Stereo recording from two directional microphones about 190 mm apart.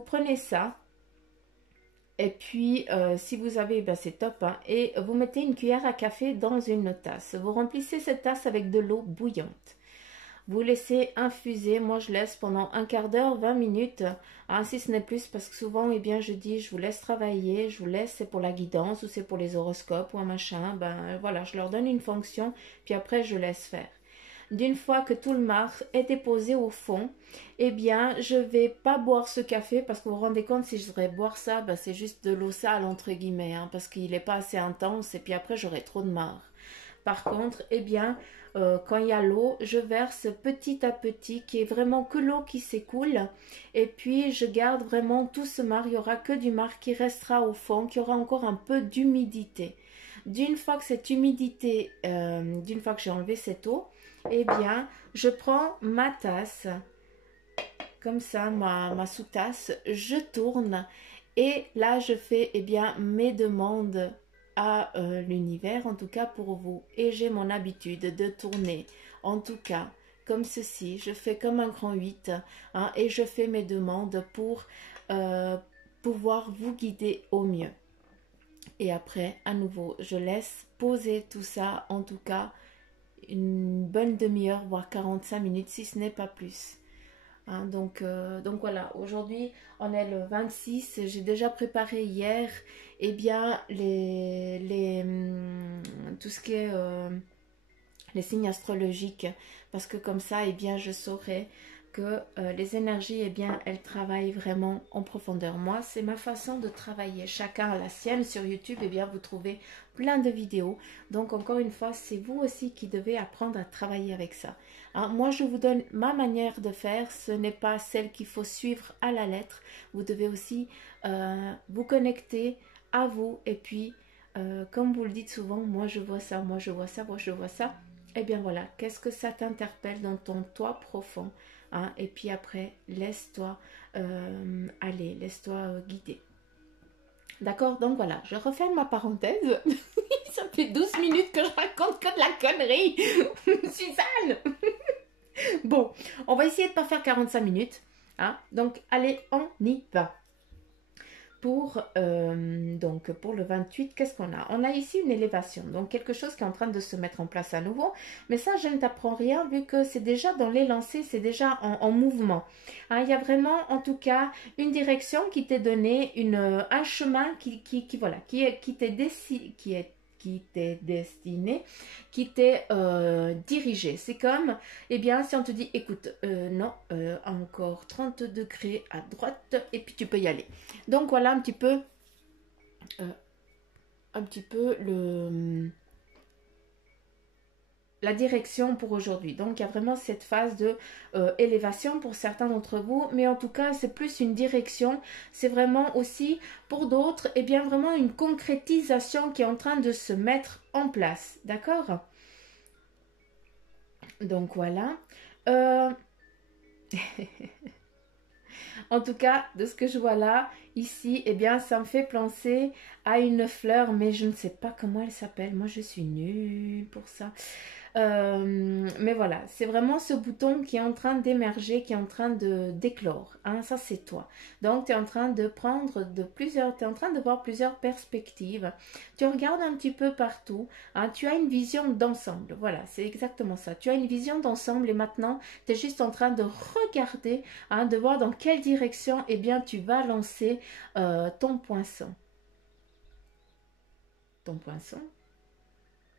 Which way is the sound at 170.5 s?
40° right (ahead or behind).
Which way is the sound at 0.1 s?
40° right (ahead or behind).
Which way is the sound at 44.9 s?
50° right (ahead or behind).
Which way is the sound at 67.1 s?
45° right (ahead or behind).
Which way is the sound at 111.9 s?
50° right (ahead or behind).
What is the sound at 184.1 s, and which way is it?
Speech, 30° right (ahead or behind).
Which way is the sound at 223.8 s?
50° right (ahead or behind).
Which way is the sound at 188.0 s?
50° right (ahead or behind).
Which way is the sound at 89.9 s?
50° right (ahead or behind).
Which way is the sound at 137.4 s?
50° right (ahead or behind).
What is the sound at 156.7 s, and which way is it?
Speech, 45° right (ahead or behind).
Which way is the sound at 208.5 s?
45° right (ahead or behind).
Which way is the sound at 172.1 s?
55° right (ahead or behind).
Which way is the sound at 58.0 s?
45° right (ahead or behind).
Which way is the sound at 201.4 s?
45° right (ahead or behind).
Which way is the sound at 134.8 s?
45° right (ahead or behind).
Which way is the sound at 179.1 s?
50° right (ahead or behind).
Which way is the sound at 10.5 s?
45° right (ahead or behind).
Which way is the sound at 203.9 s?
45° right (ahead or behind).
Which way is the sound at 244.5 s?
50° right (ahead or behind).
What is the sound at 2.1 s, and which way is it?
A woman's voice, 40° right (ahead or behind).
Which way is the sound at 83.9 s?
45° right (ahead or behind).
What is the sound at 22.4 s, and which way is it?
Speech, 40° right (ahead or behind).